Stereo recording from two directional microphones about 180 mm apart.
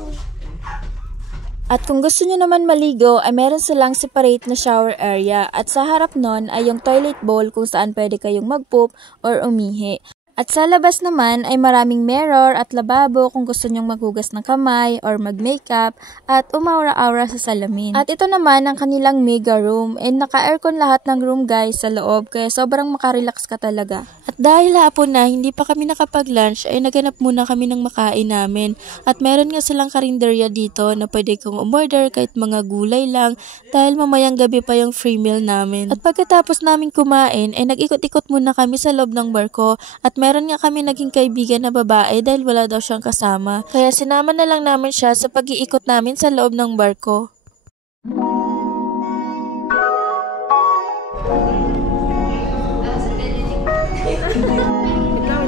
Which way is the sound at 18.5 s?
20° right (ahead or behind).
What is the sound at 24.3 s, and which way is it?
A woman's voice, 45° right (ahead or behind).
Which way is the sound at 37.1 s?
45° right (ahead or behind).